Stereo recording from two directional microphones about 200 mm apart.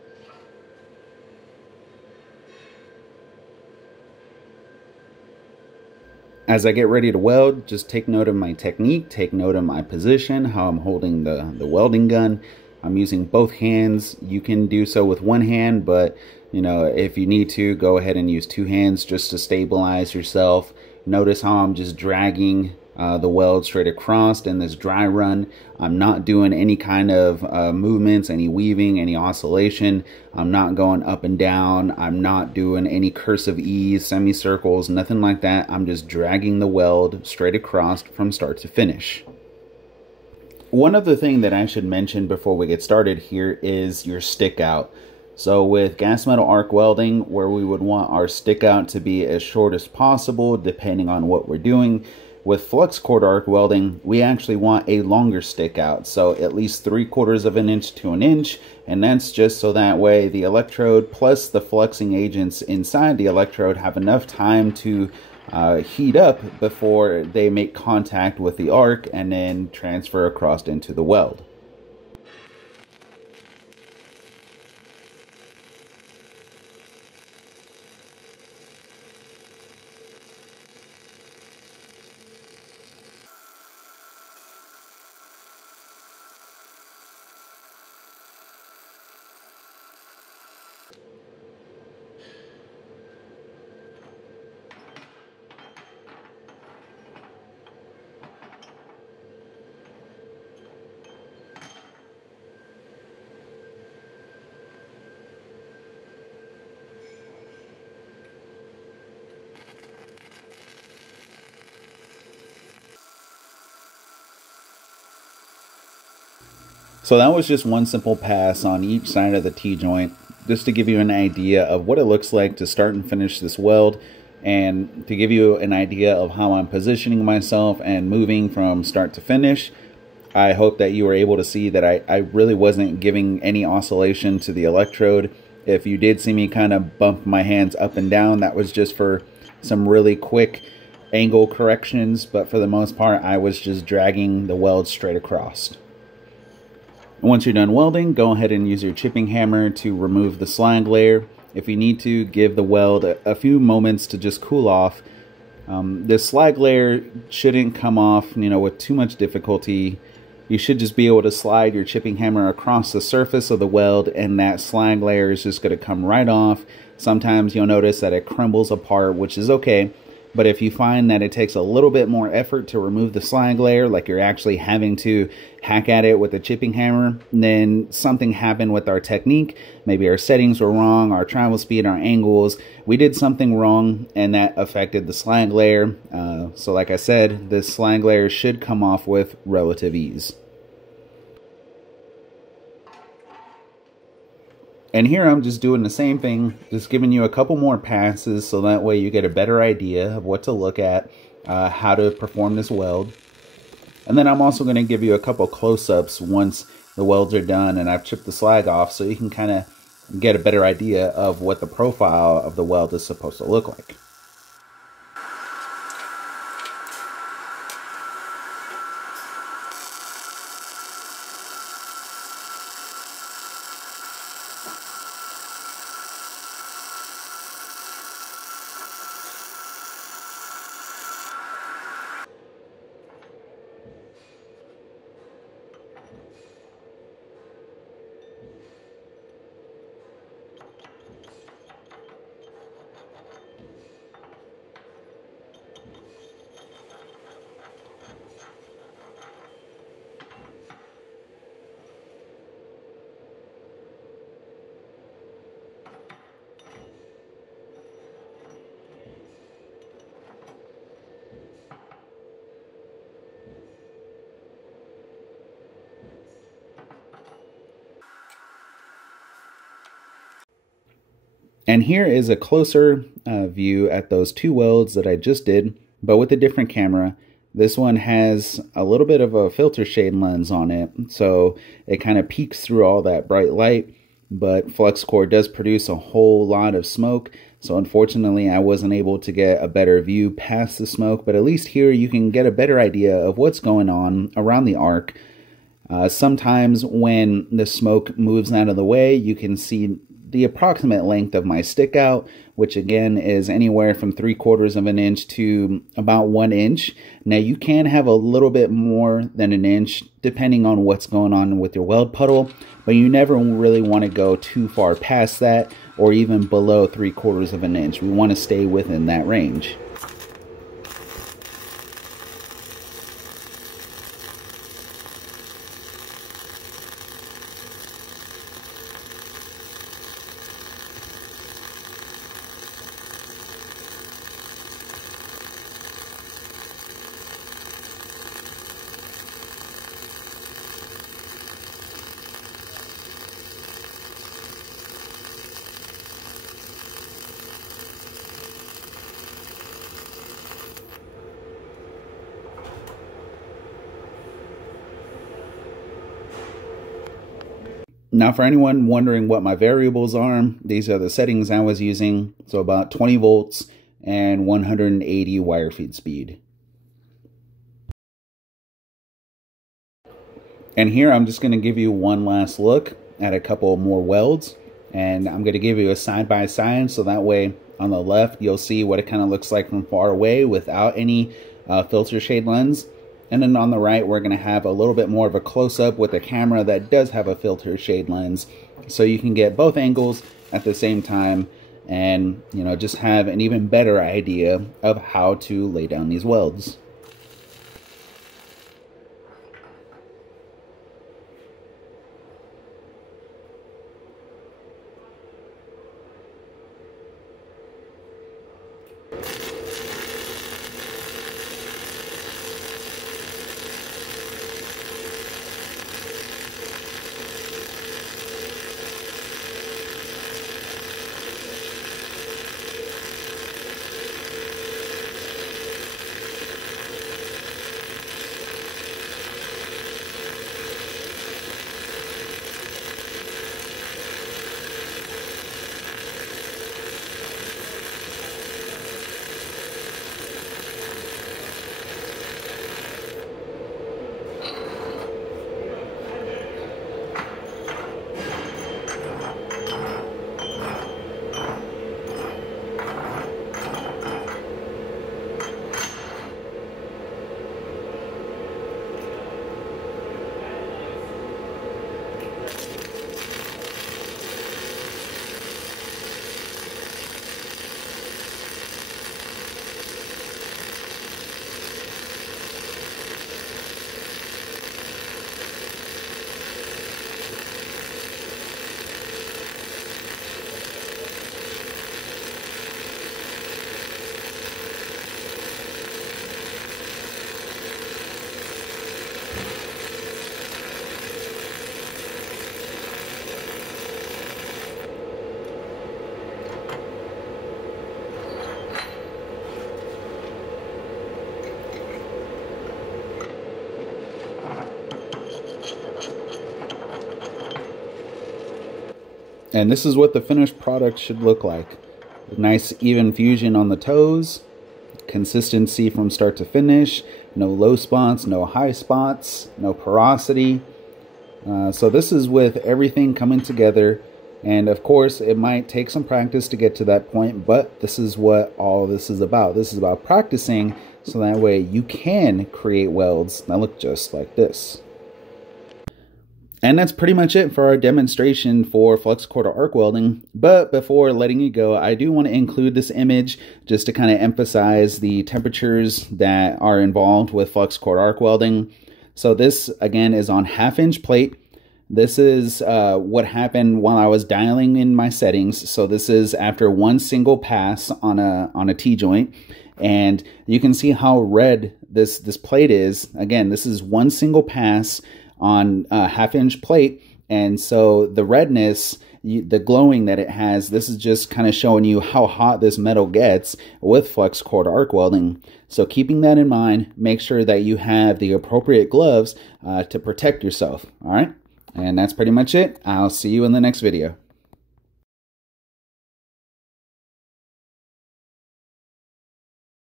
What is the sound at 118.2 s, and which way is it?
Speech, 30° right (ahead or behind).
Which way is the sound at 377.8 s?
50° right (ahead or behind).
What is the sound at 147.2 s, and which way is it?
Speech, 35° right (ahead or behind).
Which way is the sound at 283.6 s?
50° right (ahead or behind).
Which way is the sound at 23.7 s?
50° right (ahead or behind).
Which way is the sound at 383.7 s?
40° right (ahead or behind).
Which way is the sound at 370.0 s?
Centre (ahead or behind).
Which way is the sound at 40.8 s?
30° right (ahead or behind).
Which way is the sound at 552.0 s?
30° right (ahead or behind).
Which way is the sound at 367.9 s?
Centre (ahead or behind).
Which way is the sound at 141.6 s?
35° right (ahead or behind).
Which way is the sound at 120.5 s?
40° right (ahead or behind).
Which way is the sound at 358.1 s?
45° right (ahead or behind).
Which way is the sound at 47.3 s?
35° right (ahead or behind).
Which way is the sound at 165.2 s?
40° right (ahead or behind).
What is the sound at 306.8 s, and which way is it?
Speech, 45° right (ahead or behind).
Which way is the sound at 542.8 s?
30° right (ahead or behind).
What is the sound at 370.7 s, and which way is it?
Speech, 45° right (ahead or behind).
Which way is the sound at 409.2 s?
Centre (ahead or behind).